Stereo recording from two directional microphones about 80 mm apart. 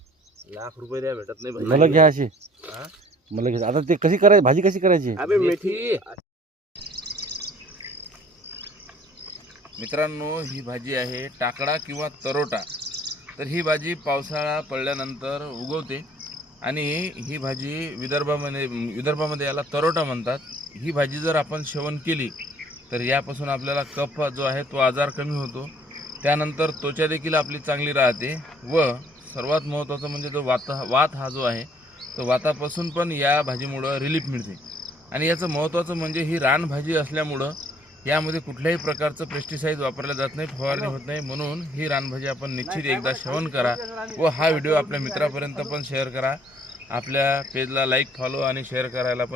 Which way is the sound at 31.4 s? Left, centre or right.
Right.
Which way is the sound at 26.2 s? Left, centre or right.
Right.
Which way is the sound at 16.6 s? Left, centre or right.
Right.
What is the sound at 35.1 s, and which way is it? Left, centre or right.
Speech, right.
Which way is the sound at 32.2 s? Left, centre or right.
Right.